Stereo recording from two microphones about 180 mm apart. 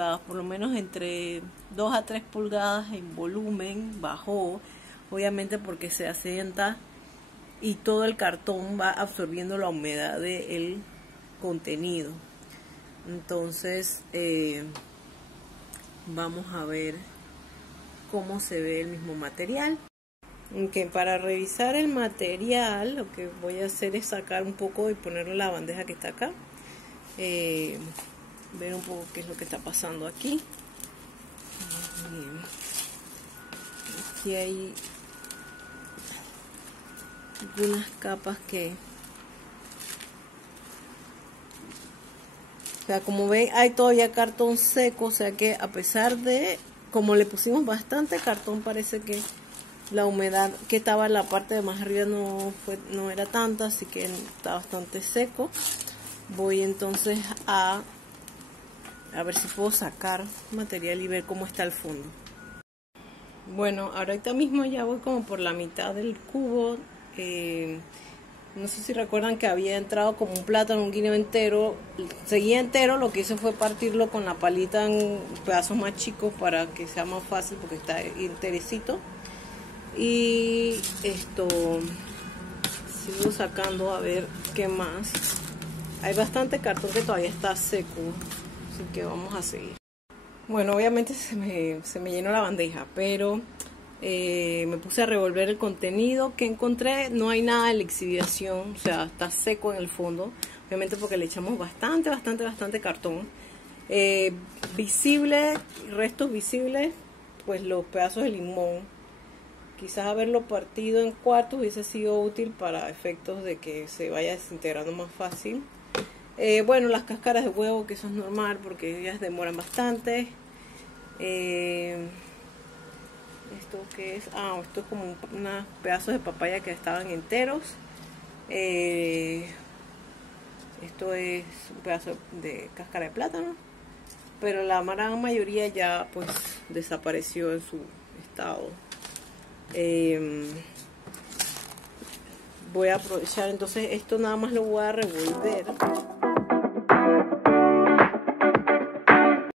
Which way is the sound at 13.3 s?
15° right (ahead or behind).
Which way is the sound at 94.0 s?
30° right (ahead or behind).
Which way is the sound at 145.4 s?
Centre (ahead or behind).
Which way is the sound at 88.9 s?
Centre (ahead or behind).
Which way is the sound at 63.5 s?
5° left (ahead or behind).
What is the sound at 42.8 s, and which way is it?
Speech, 20° right (ahead or behind).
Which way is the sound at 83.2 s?
Centre (ahead or behind).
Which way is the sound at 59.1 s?
25° right (ahead or behind).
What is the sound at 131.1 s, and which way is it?
Speech, centre (ahead or behind).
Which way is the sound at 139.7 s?
5° left (ahead or behind).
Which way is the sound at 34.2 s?
25° right (ahead or behind).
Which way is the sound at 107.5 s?
10° left (ahead or behind).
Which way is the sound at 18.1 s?
10° right (ahead or behind).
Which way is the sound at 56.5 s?
25° right (ahead or behind).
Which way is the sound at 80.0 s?
5° left (ahead or behind).